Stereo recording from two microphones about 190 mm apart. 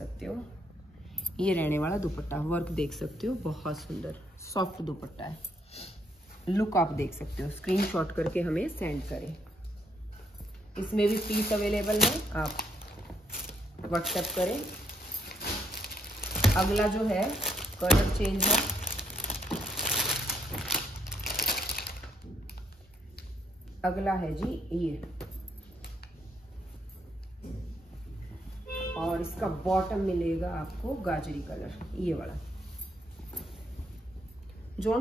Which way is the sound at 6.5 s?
15° left (ahead or behind).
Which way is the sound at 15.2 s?
55° left (ahead or behind).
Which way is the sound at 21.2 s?
50° left (ahead or behind).